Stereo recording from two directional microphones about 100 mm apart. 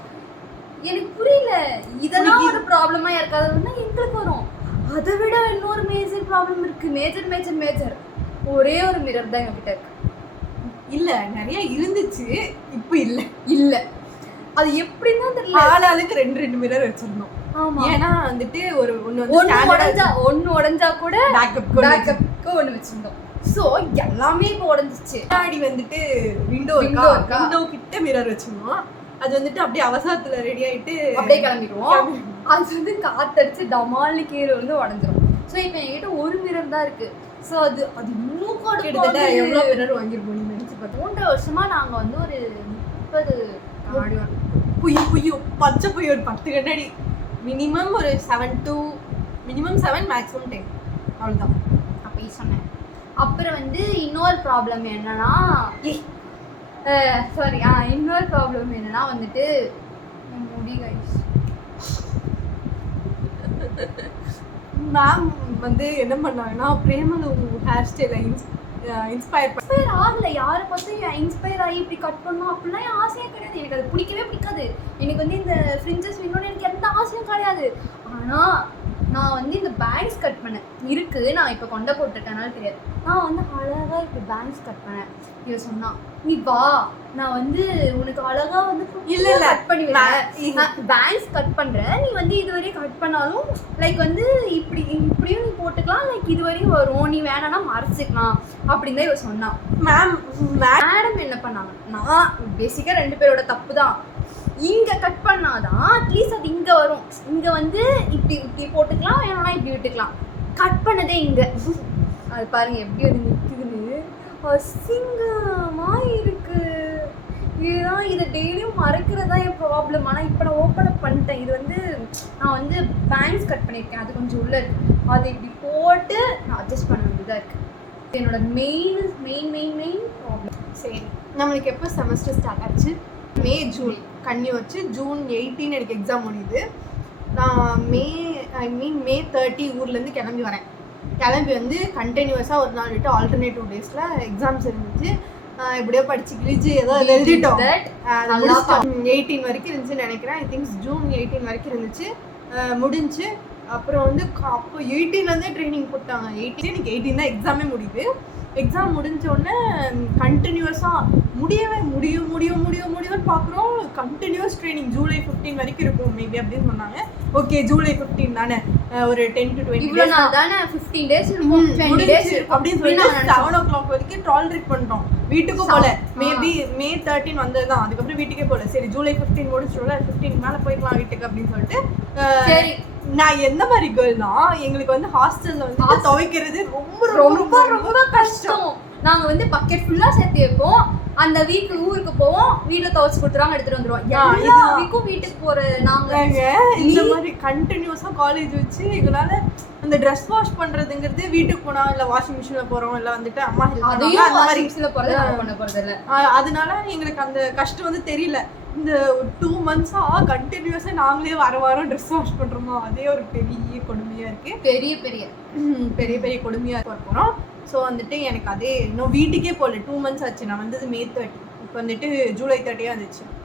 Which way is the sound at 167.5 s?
5° right (ahead or behind).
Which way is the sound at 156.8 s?
5° right (ahead or behind).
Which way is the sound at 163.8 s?
15° right (ahead or behind).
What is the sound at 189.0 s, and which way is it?
A woman's voice, 30° left (ahead or behind).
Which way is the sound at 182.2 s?
10° right (ahead or behind).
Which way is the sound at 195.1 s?
25° left (ahead or behind).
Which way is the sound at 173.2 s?
10° right (ahead or behind).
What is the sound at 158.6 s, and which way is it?
A woman's voice, 10° right (ahead or behind).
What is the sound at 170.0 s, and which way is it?
A woman's voice, 25° left (ahead or behind).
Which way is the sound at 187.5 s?
25° left (ahead or behind).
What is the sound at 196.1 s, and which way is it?
A woman's voice, 10° right (ahead or behind).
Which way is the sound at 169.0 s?
10° right (ahead or behind).